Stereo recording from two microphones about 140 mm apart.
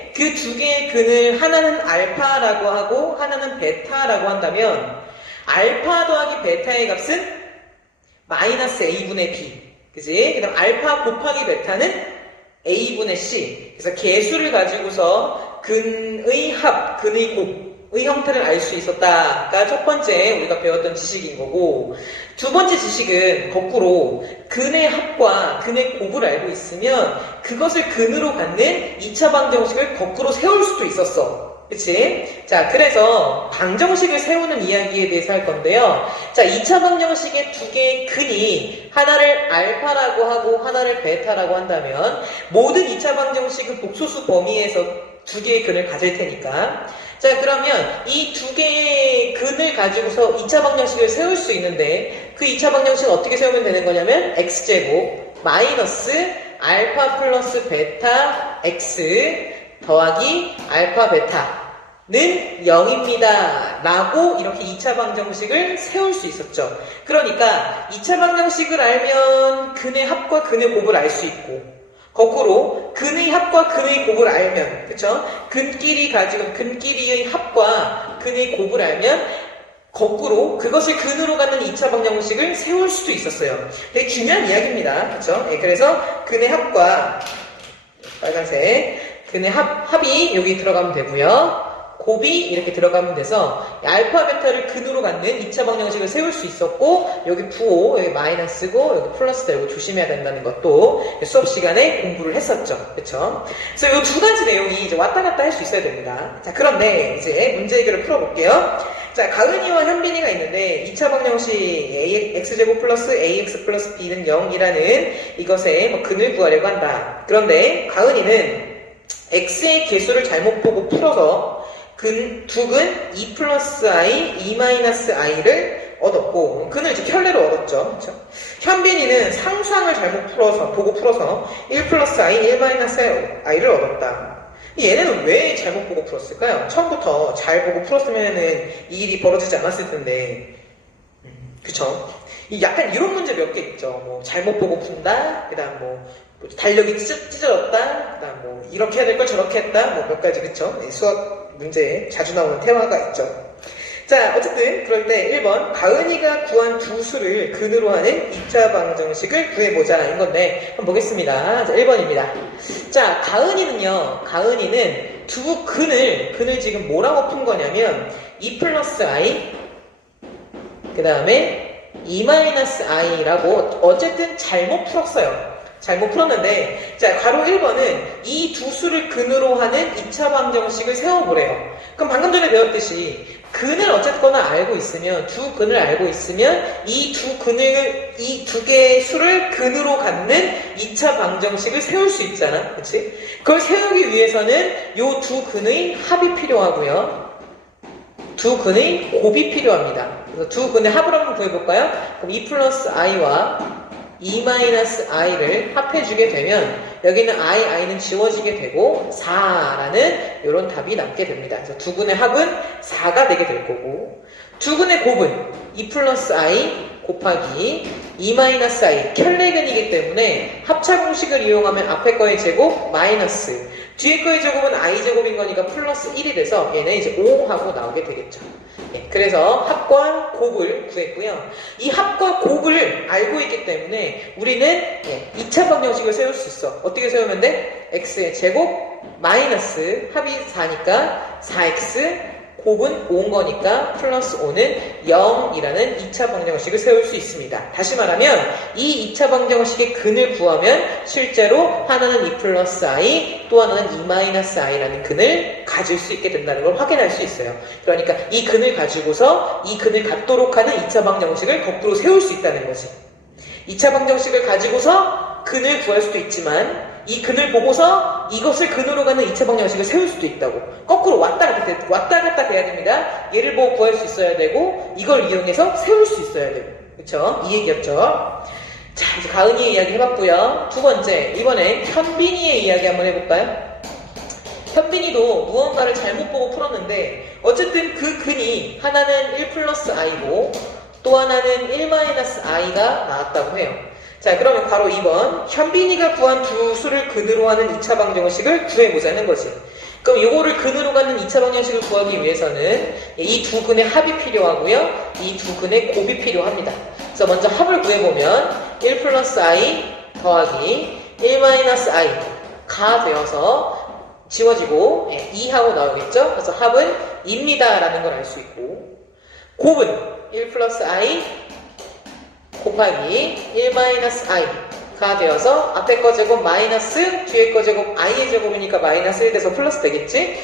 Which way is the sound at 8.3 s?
30° left (ahead or behind).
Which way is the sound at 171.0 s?
30° left (ahead or behind).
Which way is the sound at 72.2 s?
30° left (ahead or behind).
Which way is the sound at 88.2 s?
30° left (ahead or behind).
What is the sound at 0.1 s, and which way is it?
Speech, 30° left (ahead or behind).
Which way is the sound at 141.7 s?
30° left (ahead or behind).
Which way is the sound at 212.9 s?
30° left (ahead or behind).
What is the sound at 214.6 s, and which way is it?
Speech, 30° left (ahead or behind).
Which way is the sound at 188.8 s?
30° left (ahead or behind).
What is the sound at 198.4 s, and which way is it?
A man's voice, 30° left (ahead or behind).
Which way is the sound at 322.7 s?
30° left (ahead or behind).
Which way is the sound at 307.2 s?
30° left (ahead or behind).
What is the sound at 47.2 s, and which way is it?
A woman's voice, 30° left (ahead or behind).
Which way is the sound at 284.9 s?
30° left (ahead or behind).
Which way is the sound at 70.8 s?
30° left (ahead or behind).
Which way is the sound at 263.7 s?
30° left (ahead or behind).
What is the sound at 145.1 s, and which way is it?
A man's voice, 30° left (ahead or behind).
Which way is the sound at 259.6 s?
30° left (ahead or behind).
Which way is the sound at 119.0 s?
30° left (ahead or behind).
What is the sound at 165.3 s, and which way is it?
A woman's voice, 30° left (ahead or behind).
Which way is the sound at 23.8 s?
30° left (ahead or behind).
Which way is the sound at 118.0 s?
30° left (ahead or behind).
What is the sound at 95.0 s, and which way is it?
A man's voice, 30° left (ahead or behind).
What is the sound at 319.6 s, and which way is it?
A man's voice, 30° left (ahead or behind).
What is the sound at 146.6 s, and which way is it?
A man's voice, 30° left (ahead or behind).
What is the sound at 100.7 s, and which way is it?
A man's voice, 30° left (ahead or behind).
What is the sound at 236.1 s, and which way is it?
A woman's voice, 30° left (ahead or behind).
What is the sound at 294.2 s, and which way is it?
A woman's voice, 30° left (ahead or behind).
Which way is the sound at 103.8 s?
30° left (ahead or behind).